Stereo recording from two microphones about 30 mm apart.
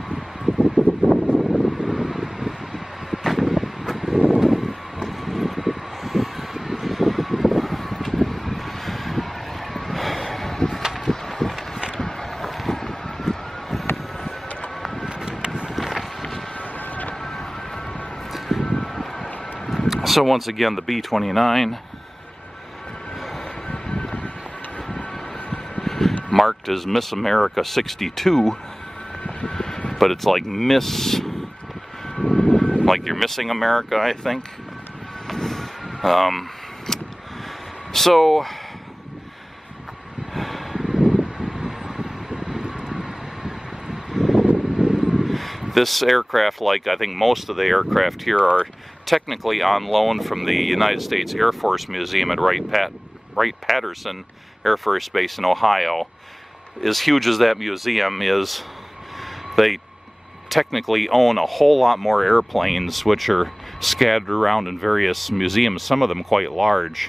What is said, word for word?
So once again, the B twenty-nine marked as Miss America sixty-two, but it's like Miss, like you're missing America, I think. Um, so this aircraft, like I think most of the aircraft here, are technically on loan from the United States Air Force Museum at Wright-Pat Wright-Patterson Air Force Base in Ohio. As huge as that museum is, they technically own a whole lot more airplanes which are scattered around in various museums, some of them quite large.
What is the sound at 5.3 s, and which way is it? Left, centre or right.
Vehicle, centre.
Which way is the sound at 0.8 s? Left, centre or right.
Right.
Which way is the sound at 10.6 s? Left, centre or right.
Left.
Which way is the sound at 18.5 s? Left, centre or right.
Centre.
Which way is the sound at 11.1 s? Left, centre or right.
Centre.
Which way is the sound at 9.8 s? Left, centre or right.
Centre.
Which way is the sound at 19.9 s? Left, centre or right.
Centre.